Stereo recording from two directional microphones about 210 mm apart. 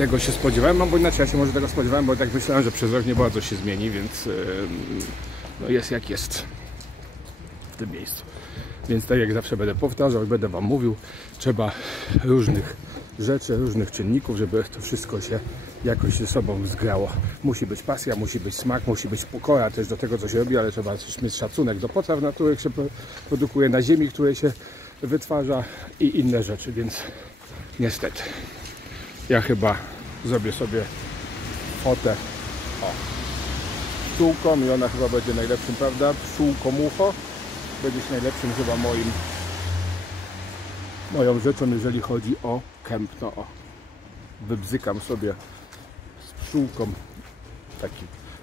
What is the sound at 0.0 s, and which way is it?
Speech, centre (ahead or behind).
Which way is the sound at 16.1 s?
10° right (ahead or behind).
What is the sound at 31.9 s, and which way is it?
Speech, 20° left (ahead or behind).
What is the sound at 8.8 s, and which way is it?
Speech, 10° right (ahead or behind).